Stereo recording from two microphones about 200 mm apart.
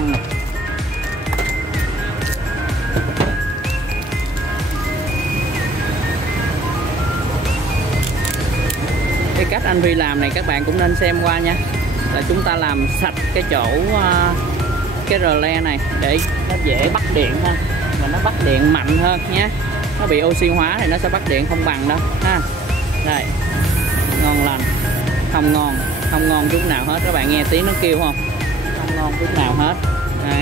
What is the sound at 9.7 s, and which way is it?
Speech, 50° right (ahead or behind).